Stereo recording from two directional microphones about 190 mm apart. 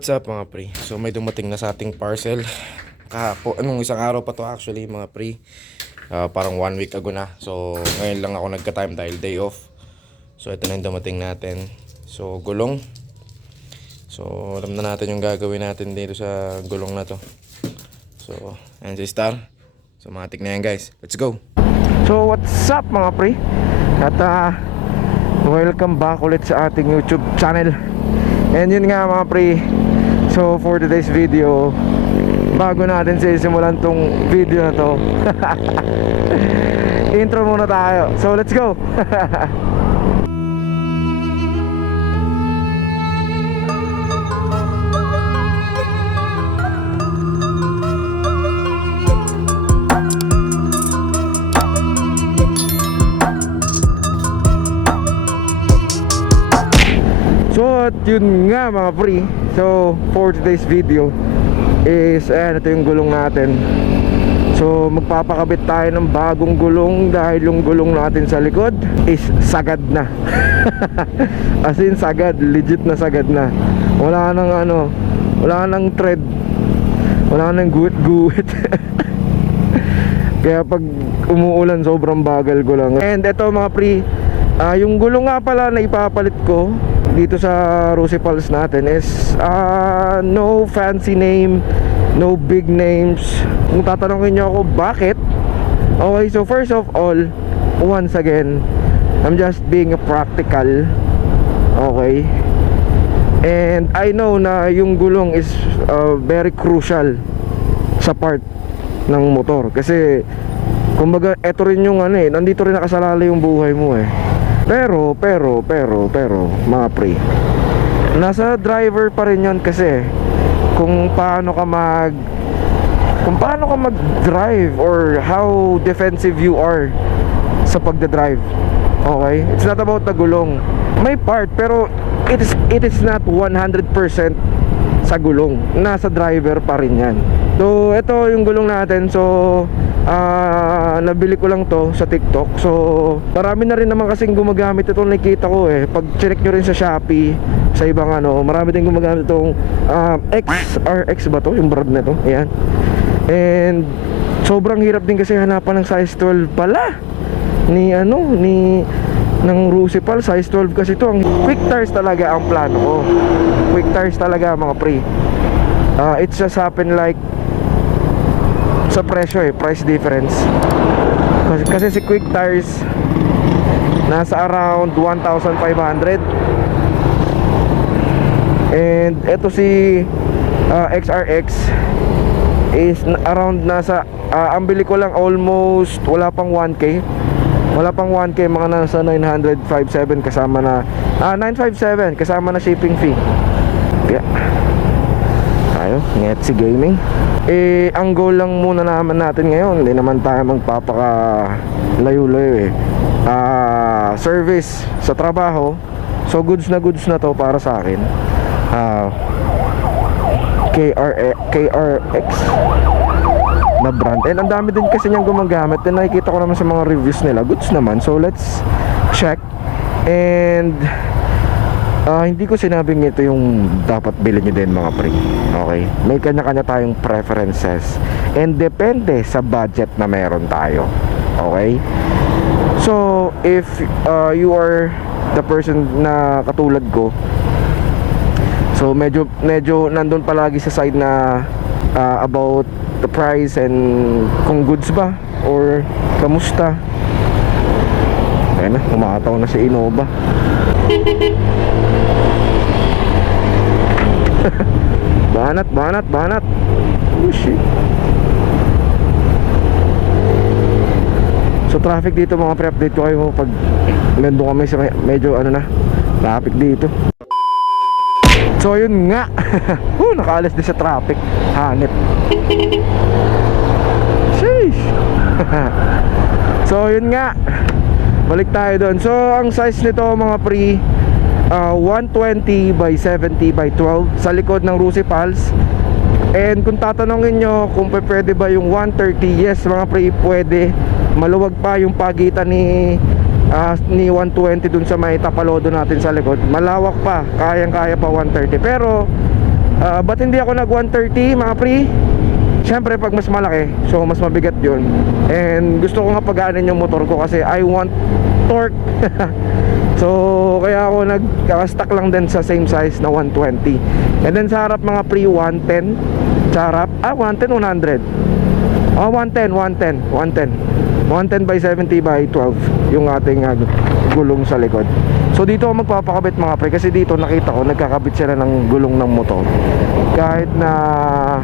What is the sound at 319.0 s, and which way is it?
Speech, 15° left (ahead or behind).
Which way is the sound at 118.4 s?
15° left (ahead or behind).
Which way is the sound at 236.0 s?
20° left (ahead or behind).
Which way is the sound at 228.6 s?
15° left (ahead or behind).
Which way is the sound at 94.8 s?
15° left (ahead or behind).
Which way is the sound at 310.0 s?
25° left (ahead or behind).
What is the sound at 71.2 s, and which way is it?
Speech, 15° left (ahead or behind).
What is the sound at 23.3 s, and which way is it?
Speech, 30° left (ahead or behind).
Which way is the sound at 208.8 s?
20° left (ahead or behind).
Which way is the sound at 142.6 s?
30° left (ahead or behind).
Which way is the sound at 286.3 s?
15° left (ahead or behind).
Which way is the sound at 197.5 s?
10° left (ahead or behind).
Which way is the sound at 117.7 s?
25° left (ahead or behind).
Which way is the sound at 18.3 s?
Centre (ahead or behind).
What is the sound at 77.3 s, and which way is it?
Speech, 15° left (ahead or behind).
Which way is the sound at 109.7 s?
15° left (ahead or behind).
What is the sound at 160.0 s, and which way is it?
Speech, 20° left (ahead or behind).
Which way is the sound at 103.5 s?
15° left (ahead or behind).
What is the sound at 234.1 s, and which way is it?
Speech, 15° left (ahead or behind).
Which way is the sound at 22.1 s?
20° left (ahead or behind).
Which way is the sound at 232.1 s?
30° left (ahead or behind).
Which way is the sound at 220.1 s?
10° left (ahead or behind).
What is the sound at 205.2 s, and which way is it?
Speech, 20° left (ahead or behind).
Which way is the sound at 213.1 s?
20° left (ahead or behind).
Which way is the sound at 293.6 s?
20° left (ahead or behind).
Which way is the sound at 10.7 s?
5° left (ahead or behind).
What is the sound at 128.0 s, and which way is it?
Speech, 15° left (ahead or behind).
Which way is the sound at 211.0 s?
15° left (ahead or behind).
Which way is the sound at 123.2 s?
20° left (ahead or behind).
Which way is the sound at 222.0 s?
20° left (ahead or behind).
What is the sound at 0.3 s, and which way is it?
Speech, centre (ahead or behind).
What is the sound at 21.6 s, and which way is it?
Vehicle, 30° left (ahead or behind).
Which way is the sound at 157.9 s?
15° left (ahead or behind).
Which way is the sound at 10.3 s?
10° left (ahead or behind).